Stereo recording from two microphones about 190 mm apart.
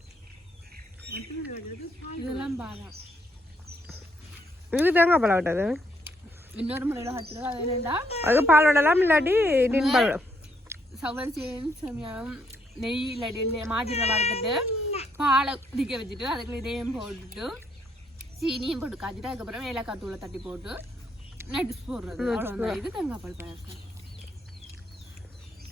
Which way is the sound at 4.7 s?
10° right (ahead or behind).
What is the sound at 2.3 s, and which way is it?
Speech, 5° right (ahead or behind).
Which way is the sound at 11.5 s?
25° right (ahead or behind).